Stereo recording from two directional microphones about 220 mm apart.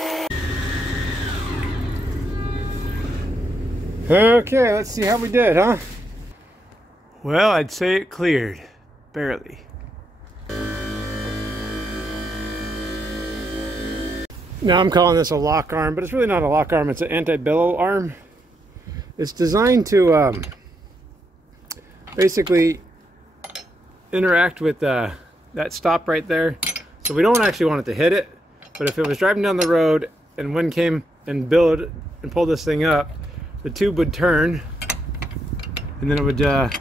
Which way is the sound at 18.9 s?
20° right (ahead or behind).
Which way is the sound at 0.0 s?
Centre (ahead or behind).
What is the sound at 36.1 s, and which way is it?
Speech, centre (ahead or behind).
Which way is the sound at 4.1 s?
10° right (ahead or behind).